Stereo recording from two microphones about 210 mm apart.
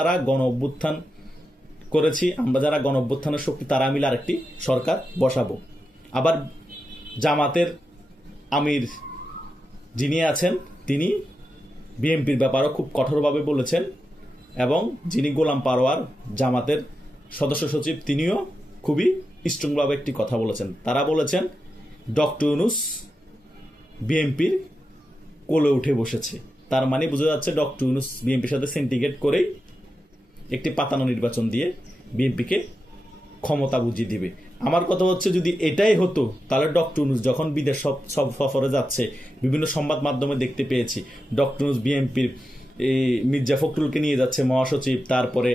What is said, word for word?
যারা গণ অভ্যুত্থান করেছি, আমরা যারা গণ অভ্যুত্থানের শক্তি, তারা মিলে আরেকটি সরকার বসাবো। আবার জামাতের আমির যিনি আছেন তিনি বিএনপির ব্যাপারেও খুব কঠোরভাবে বলেছেন, এবং যিনি গোলাম পারোয়ার জামাতের সদস্য সচিব তিনিও খুবই স্ট্রংভাবে একটি কথা বলেছেন। তারা বলেছেন ডক্টর ইউনূস বিএনপির কোলে উঠে বসেছে। তার মানে বোঝা যাচ্ছে ডক্টর ইউনূস বিএনপির সাথে সিন্ডিকেট করেই একটি পাতানো নির্বাচন দিয়ে বিএনপিকে ক্ষমতা বুঝিয়ে দিবে। আমার কথা হচ্ছে যদি এটাই হতো তাহলে ডক্টর ইউনূস যখন বিদেশ সব সফরে যাচ্ছে, বিভিন্ন সংবাদ মাধ্যমে দেখতে পেয়েছি ডক্টর ইউনূস বিএনপির এই মির্জা ফখরুলকে নিয়ে যাচ্ছে মহাসচিব, তারপরে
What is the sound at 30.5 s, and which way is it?
Speech, 5° left (ahead or behind).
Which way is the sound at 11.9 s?
5° left (ahead or behind).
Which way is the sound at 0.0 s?
5° left (ahead or behind).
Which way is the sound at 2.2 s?
5° left (ahead or behind).